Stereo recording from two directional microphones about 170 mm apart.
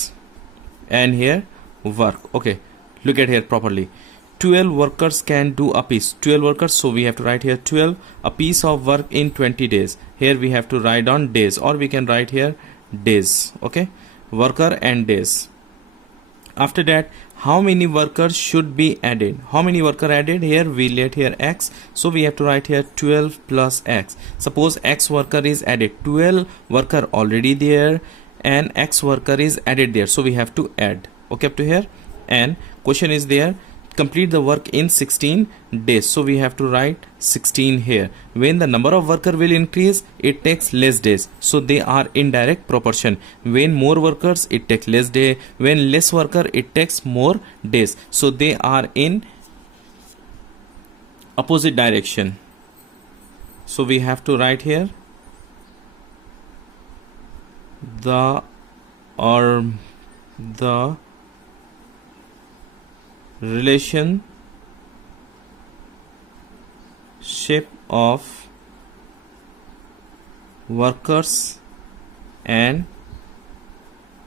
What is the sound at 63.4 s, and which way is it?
Speech, 45° right (ahead or behind).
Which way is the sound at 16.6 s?
45° right (ahead or behind).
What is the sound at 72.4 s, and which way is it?
Speech, 45° right (ahead or behind).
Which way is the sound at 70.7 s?
45° right (ahead or behind).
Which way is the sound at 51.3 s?
35° right (ahead or behind).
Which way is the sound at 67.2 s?
40° right (ahead or behind).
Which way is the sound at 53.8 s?
45° right (ahead or behind).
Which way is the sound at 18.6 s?
45° right (ahead or behind).